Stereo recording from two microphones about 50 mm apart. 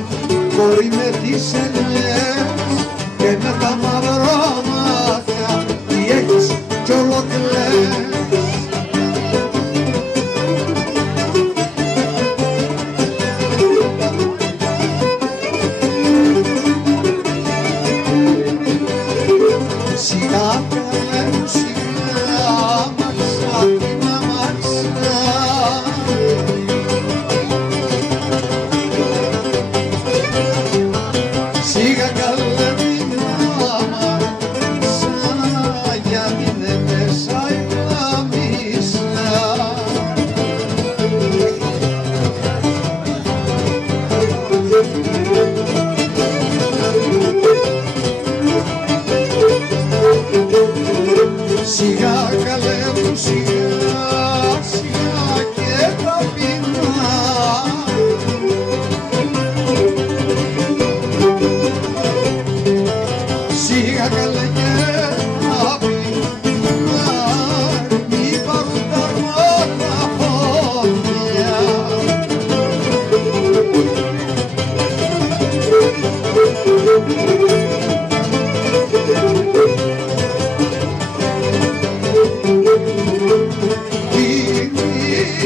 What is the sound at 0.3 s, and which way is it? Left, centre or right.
Music, centre.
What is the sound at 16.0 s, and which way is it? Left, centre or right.
Music, centre.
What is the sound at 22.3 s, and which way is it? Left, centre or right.
Music, left.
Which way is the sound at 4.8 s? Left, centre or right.
Centre.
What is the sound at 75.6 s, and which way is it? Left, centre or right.
Music, left.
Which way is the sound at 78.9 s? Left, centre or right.
Centre.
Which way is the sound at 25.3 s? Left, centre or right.
Left.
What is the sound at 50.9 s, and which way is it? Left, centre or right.
Music, centre.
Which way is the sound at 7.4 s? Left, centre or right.
Centre.